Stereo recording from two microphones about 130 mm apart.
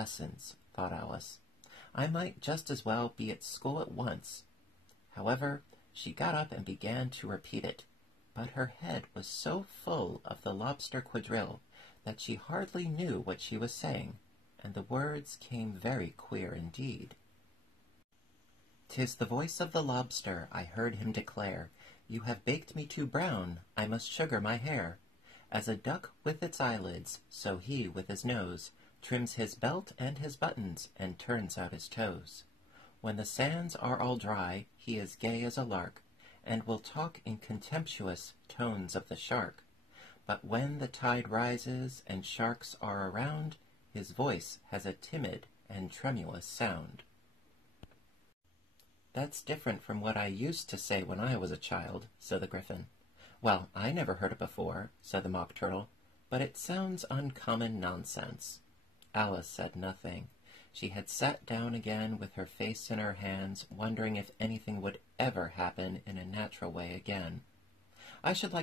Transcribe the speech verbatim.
lessons, thought Alice. I might just as well be at school at once. However, she got up and began to repeat it, but her head was so full of the lobster quadrille that she hardly knew what she was saying, and the words came very queer indeed. "'Tis the voice of the lobster," I heard him declare. "You have baked me too brown, I must sugar my hair." As a duck with its eyelids, so he with his nose trims his belt and his buttons, and turns out his toes. When the sands are all dry, he is gay as a lark, and will talk in contemptuous tones of the shark. But when the tide rises, and sharks are around, his voice has a timid and tremulous sound. "That's different from what I used to say when I was a child," said the Gryphon. "Well, I never heard it before," said the Mock Turtle, "but it sounds uncommon nonsense." Alice said nothing. She had sat down again with her face in her hands, wondering if anything would ever happen in a natural way again. "I should like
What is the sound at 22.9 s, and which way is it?
Speech, 35° left (ahead or behind).